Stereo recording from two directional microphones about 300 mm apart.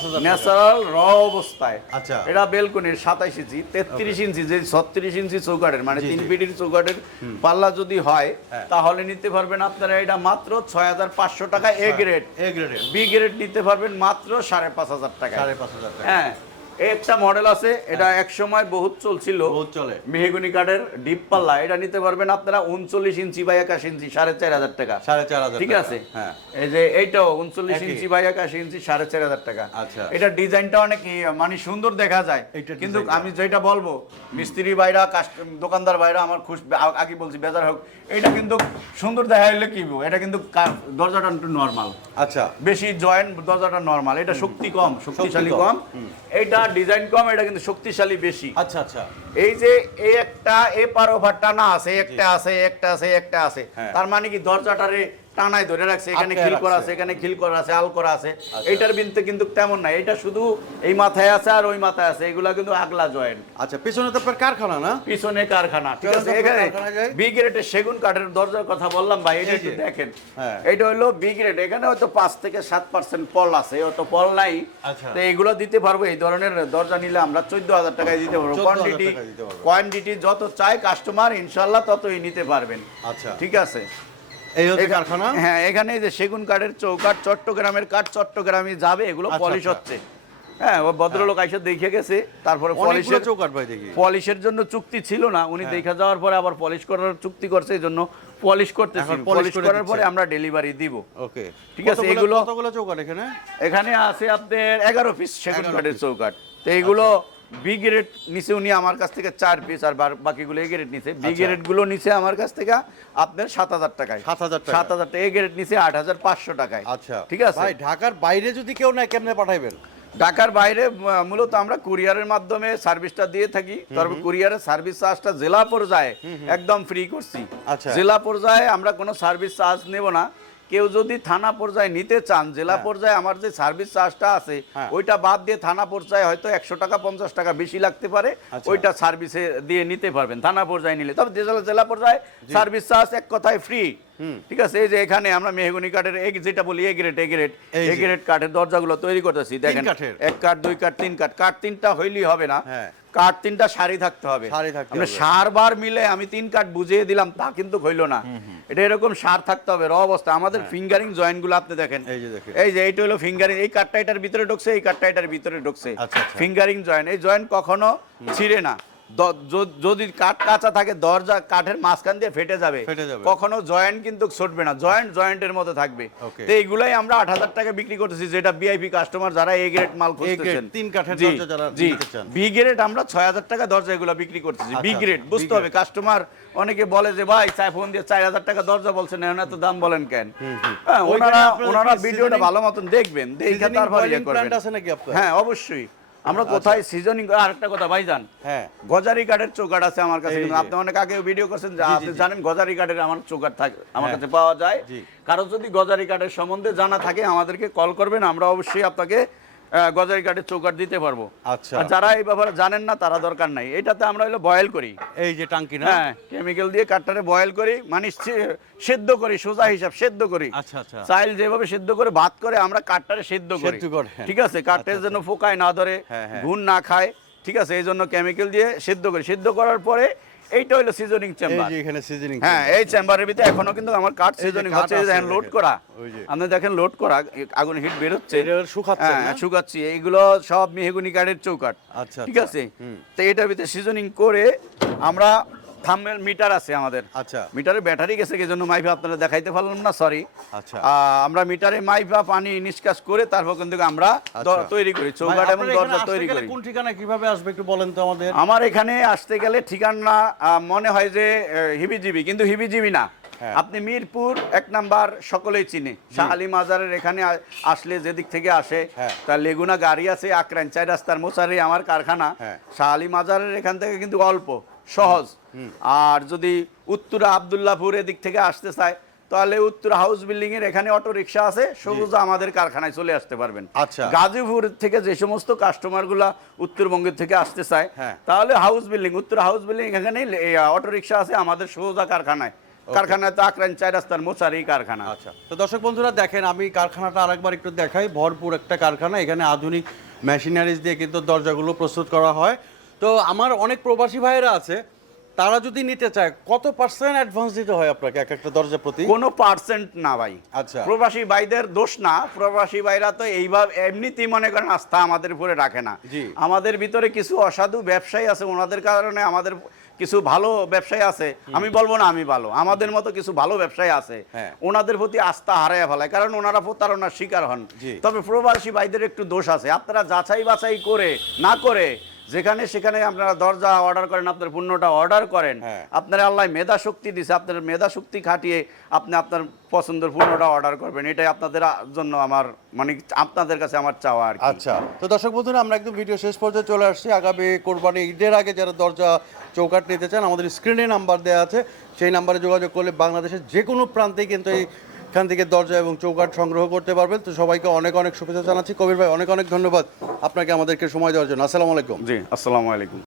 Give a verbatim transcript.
Natural র অবস্থায়। আচ্ছা, এটা বেলকনির সাতাইশ ইঞ্চি তেত্রিশ ইঞ্চি যে ছত্রিশ ইঞ্চি চৌকাঠের মানে তিন ফিটের চৌকাঠের পাল্লা যদি হয় তাহলে নিতে পারবেন আপনারা এটা মাত্র ছয় হাজার পাঁচশো টাকা। A grade, A grade B grade নিতে পারবেন মাত্র সাড়ে পাঁচ হাজার টাকা। সাড়ে পাঁচ হাজার টাকা। হ্যাঁ, একটা মডেল আছে, এটা এক সময় বহুত চলছিল, বহুত চলে, মেহগনি কাঠের ডিপ পাল্লা। এটা নিতে পারবেন আপনারা উনচল্লিশ ইঞ্চি বাই একাশি ইঞ্চি সাড়ে চার হাজার টাকা। সাড়ে চার হাজার, ঠিক আছে। হ্যাঁ, এই যে এইটাও উনচল্লিশ ইঞ্চি বাই একাশি ইঞ্চি সাড়ে চার হাজার টাকা। আচ্ছা, এটা ডিজাইনটা অনেক মানে সুন্দর দেখা যায়, কিন্তু আমি যেটা বলবো মিস্ত্রি ভাইরা দোকানদার ভাইরা আমার খুশি আগে বলছি বেজার হোক, এটা কিন্তু সুন্দর দেখা হলে কি এটা কিন্তু দরজাটা একটু নর্মাল। আচ্ছা, বেশি জয়েন্ট, দরজাটা নর্মাল, এটা শক্তি কম, শক্তিশালী কম, এইটা ডিজাইন কম, এটা কিন্তু শক্তিশালী বেশি। আচ্ছা আচ্ছা, এই যে এই একটা এ পার ওভার টানা আছে, একটা আছে একটা আছে একটা আছে, তার মানে কি দরজাটারে টানায় ধরে রাখছে, এখানে খিল করা আছে, এখানে খিল করা আছে, আল করা আছে। এইটার বিনতে কিন্তু তেমন না, এটা শুধু এই মাথায় আছে আর ওই মাথায় আছে, এগুলা কিন্তু আগলা জয়েন্ট। আচ্ছা, পিছনে তো আপনার কারখানা না? পিছনে কারখানা, ঠিক আছে। এখানে বি গ্রেডের সেগুন কাঠের দরজার কথা বললাম ভাই, এটা একটু দেখেন, এটা হলো বি গ্রেড। এখানে হয়তো পাঁচ থেকে সাত পার্সেন্ট পল আছে, অত পল নাই। তো এইগুলো দিতে পারবো, এই ধরনের দরজা নিলে আমরা চোদ্দ হাজার টাকায় দিতে পারবো। কোয়ান্টিটি কোয়ান্টিটি যত চাই কাস্টমার ইনশাল্লাহ ততই নিতে পারবেন। আচ্ছা, ঠিক আছে। কারখানা, হ্যাঁ, এখানে যে সেগুন কাঠের চৌকাঠ, চট্টগ্রামের কাঠ চট্টগ্রামে যাবে, এগুলো পলিশ হচ্ছে। হ্যাঁ, ভদ্রলোক আইসা দেখে গেছে, তারপরে পলিশের চৌকাঠ ভাই দেখি পলিশের জন্য চুক্তি ছিল না, উনি দেখা যাওয়ার পরে আবার পলিশ করার চুক্তি করছে, এই জন্য পলিশ করতেছি। পলিশ করার পরে আমরা ডেলিভারি দিব। ওকে, ঠিক আছে। এগুলো কতগুলো চৌকাঠ এখানে? এখানে আছে আপনার এগারো পিস সেগুন কাঠের চৌকাঠ। তো এইগুলো বি গ্রেড নিচে উনি আমার কাছ থেকে চার পিস, আর বাকিগুলো এ গ্রেড নিচে। বি গ্রেড গুলো নিচে আমার কাছ থেকে আপনার সাত হাজার টাকায়। সাত হাজার সাত হাজার টাকা। এ গ্রেড নিচে আট হাজার পাঁচশো টাকায়। আচ্ছা, ঠিক আছে। ভাই, ঢাকার বাইরে যদি কেউ না, কেমনে পাঠাইবেন? ঢাকার বাইরে মূলত আমরা কুরিয়ারের মাধ্যমে সার্ভিসটা দিয়ে থাকি। তবে কুরিয়ারের সার্ভিস চার্জটা জেলা পর্যায়ে একদম ফ্রি করছি। আচ্ছা, জেলা পর্যায়ে আমরা কোনো সার্ভিস চার্জ নেব না। কেউ যদি থানা পর্যায়ে নিতে চান, জেলা পর্যায়ে আমার যে সার্ভিস চার্জটা আছে ওইটা বাদ দিয়ে থানা পর্যায়ে হয়তো একশো টাকা পঞ্চাশ টাকা বেশি লাগতে পারে, ওইটা সার্ভিসে দিয়ে নিতে পারবেন থানা পর্যায়ে নিলে। তবে জেলা পর্যায়ে সার্ভিস চার্জ এক কথায় ফ্রি। ঠিক আছে। এই যে এখানে আমরা মেহগনি কাঠের এক যেটা বলি A grade, A grade A grade কাঠের দরজাগুলো তৈরি করতেছি। দেখেন, এক কাঠ, দুই কাঠ, তিন কাঠ। কাঠ তিনটা হইলেই হবে না, কাঠ তিনটা সারি থাকতে হবে। আমরা সার বার মিলে আমি তিন কাঠ বুঝিয়ে দিলাম তা কিন্তু হইলো না, এটা এরকম সার থাকতে হবে র অবস্থা। আমাদের ফিঙ্গারিং জয়েন্ট গুলো আপনি দেখেন, এই যে এইটা হলো ফিঙ্গারিং, এই কাঠটা এটার ভিতরে ঢুকছে, এই কাঠটা এটার ভিতরে ঢুকছে, ফিঙ্গারিং জয়েন্ট। এই জয়েন্ট কখনো ছিঁড়ে না, যদি কাঠ কাঁচা থাকে দরজা কাঠের মাঝখান দিয়ে ফেটে যাবে, কখনো জয়েন্ট কিন্তু ছুটবে না, জয়েন্ট জয়েন্টের মতো থাকবে। তো এইগুলাই আমরা আট হাজার টাকা বিক্রি করতেছি, যেটা ভিআইপি কাস্টমার যারা এ গ্রেড মাল খুঁজতেছেন, তিন কাঠের দরজা যারা নিতে চান। বি গ্রেড আমরা ছয় হাজার টাকা দরজা এগুলো বিক্রি করতেছি। বি গ্রেড বুঝতে হবে, কাস্টমার অনেকে বলে যে ভাই চাই ফোন দিয়ে চার হাজার টাকা দরজা বলছেন, এত দাম বলেন কেন? ওনারা ওনারা ভিডিওটা ভালো মতন দেখবেন, দেখে তারপরে ইয়ে করবেন। হ্যাঁ, অবশ্যই। আমরা কোথায় সিজনিং আরেকটা কথা ভাইজান, হ্যাঁ গজারি কাঠের চৌকাঠ আছে আমার কাছে, কিন্তু আপনি অনেক আগে ভিডিও করছেন যে আপনি জানেন গজারি কাঠের আমার চৌকাঠ থাকে আমার কাছে পাওয়া যায়। কারো যদি গজারি কাঠের সম্বন্ধে জানা থাকে আমাদেরকে কল করবেন, আমরা অবশ্যই আপনাকে গজারি কাঠের চৌকাঠ দিতে পারবো। আচ্ছা, আর যারা এই ব্যাপারে জানেন না তারা দরকার নাই। এটাতে আমরা হলো বয়েল করি, এই যে টাঙ্কি না, হ্যাঁ কেমিক্যাল দিয়ে কাঠটারে বয়েল করি, মানে সেদ্ধ করি, সোজা হিসাব সেদ্ধ করি। আচ্ছা আচ্ছা, চাইল যেভাবে সেদ্ধ করে ভাত করে আমরা কাঠটারে সেদ্ধ করি, ঠিক আছে, কাঠের যেন পোকায় না ধরে, ঘুণ না খায়, ঠিক আছে, এই জন্য কেমিক্যাল দিয়ে সেদ্ধ করি। সেদ্ধ করার পরে এইটা হলো সিজনিং চেম্বার, এই যে এখানে সিজনিং, হ্যাঁ এই চেম্বারের ভিতরে এখনো কিন্তু আমার কাঠ সিজনিং হচ্ছে, দেখেন লোড করা, আপনি দেখেন লোড করা, আগুন হিট বের হচ্ছে, এটা শুকাচ্ছে, হ্যাঁ শুকাচ্ছি, এইগুলো সব মেহগনি কাঠের চৌকাঠ। আচ্ছা, ঠিক আছে, তো এটার ভিতরে সিজনিং করে আমরা থার্মাল মিটার আছে আমাদের। আচ্ছা, মিটারে ব্যাটারি গেছে এজন্য মাইফা আপনারা দেখাইতে পারলাম না, সরি। আচ্ছা, আমরা মিটারে মাইফা পানি নিষ্কাশ করে তারপর কিন্তু আমরা তৈরি করি চৌকাঠ এবং দরজা তৈরি করি। কোন ঠিকানা কিভাবে আসবে একটু বলেন তো আমাদের। আমার এখানে আসতে গেলে ঠিকানা মনে হয় যে হিবিজিবি, কিন্তু হিবিজিবি না, আপনি মিরপুর এক নাম্বার সকলেই চিনে, শাহ আলী মাজারের এখানে আসলে যেদিক থেকে আসে তার লেগুনা গাড়ি আছে, আকরান চার রাস্তার মোসারি আমার কারখানা, শাহ আলী মাজারের এখান থেকে কিন্তু অল্প সহজ। আর যদি উত্তরা আব্দুল্লাহপুর এদিক থেকে আসতে চায় তাহলে উত্তর হাউস বিল্ডিং এর এখানে অটো রিক্সা আছে, সোজা আমাদের কারখানায় চলে আসতে পারবেন। আচ্ছা, গাজীপুর থেকে যে সমস্ত কাস্টমার গুলা উত্তরবঙ্গের থেকে আসতে চায় তাহলে হাউস বিল্ডিং, উত্তর হাউস বিল্ডিং এখানে অটো রিক্সা আছে আমাদের সোজা কারখানায়, কারখানায় তো আকরান চার রাস্তার মোচারি কারখানা। আচ্ছা, তো দর্শক বন্ধুরা দেখেন আমি কারখানাটা আরেকবার একটু দেখাই, ভরপুর একটা কারখানা, এখানে আধুনিক মেশিনারিজ দিয়ে কিন্তু দরজাগুলো প্রস্তুত করা হয়। তো আমার অনেক প্রবাসী ভাইয়েরা আছে, তারা যদি নিতে চায় কত পার্সেন্ট অ্যাডভান্স দিতে হয় আপনাকে এক একটা দরজা প্রতি? কোনো পার্সেন্ট না ভাই। আচ্ছা, প্রবাসী ভাইদের দোষ না, প্রবাসী ভাইরা তো এইভাবে এমনিতেই মনে করেন আস্থা আমাদের উপরে রাখে না। আমাদের ভিতরে কিছু অসাধু ব্যবসায়ী আছে, ওনাদের কারণে আমাদের কিছু ভালো ব্যবসায়ী আছে, আমি বলবো না আমি ভালো, আমাদের মতো কিছু ভালো ব্যবসায়ী আছে, ওনাদের প্রতি আস্থা হারায় ফেলায়, কারণ ওনারা প্রতারণার শিকার হন। তবে প্রবাসী ভাইদের একটু দোষ আছে, আপনারা যাচাই বাছাই করে না করে যেখানে সেখানে আপনারা দরজা অর্ডার করেন, আপনার পণ্যটা অর্ডার করেন, আপনার আল্লাহ মেধা শক্তি দিছে, আপনার মেধা শক্তি খাটিয়ে আপনি আপনার পছন্দের পণ্যটা অর্ডার করবেন, এটাই আপনাদের জন্য আমার মানে আপনাদের কাছে আমার চাওয়া আর কি। আচ্ছা, তো দর্শক বন্ধুরা আমরা একদম ভিডিও শেষ পর্যায়ে চলে আসছি। আগামী কোরবানি ঈদের আগে যারা দরজা চৌকাঠ নিতে চান আমাদের স্ক্রিনে নাম্বার দেওয়া আছে, সেই নাম্বারে যোগাযোগ করলে বাংলাদেশের যে কোনো প্রান্তেই কিন্তু এই এখান থেকে দরজা এবং চৌকাঠ সংগ্রহ করতে পারবেন। তো সবাইকে অনেক অনেক শুভেচ্ছা জানাচ্ছি। কবির ভাই অনেক অনেক ধন্যবাদ আপনাকে আমাদেরকে সময় দেওয়ার জন্য। আসসালামু আলাইকুম। জি আসসালামু আলাইকুম।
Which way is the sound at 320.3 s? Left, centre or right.
Centre.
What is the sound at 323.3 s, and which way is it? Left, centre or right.
A man's voice, centre.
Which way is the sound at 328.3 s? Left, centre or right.
Centre.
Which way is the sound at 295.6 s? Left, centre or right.
Centre.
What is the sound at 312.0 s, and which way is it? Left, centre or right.
A man's voice, centre.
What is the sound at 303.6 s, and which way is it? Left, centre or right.
A man's voice, centre.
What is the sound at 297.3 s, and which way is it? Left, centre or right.
A man's voice, right.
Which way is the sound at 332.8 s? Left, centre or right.
Centre.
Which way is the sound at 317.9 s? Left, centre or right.
Centre.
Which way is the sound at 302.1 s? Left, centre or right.
Centre.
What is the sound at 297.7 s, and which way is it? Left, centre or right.
A man's voice, right.